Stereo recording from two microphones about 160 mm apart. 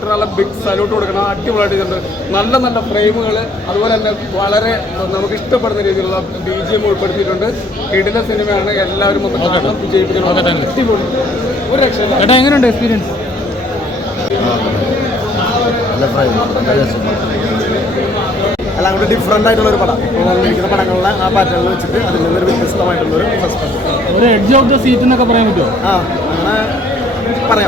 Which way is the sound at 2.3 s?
20° left (ahead or behind).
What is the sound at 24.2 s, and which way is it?
A man's voice, 50° right (ahead or behind).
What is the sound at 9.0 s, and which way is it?
A man's voice, 25° left (ahead or behind).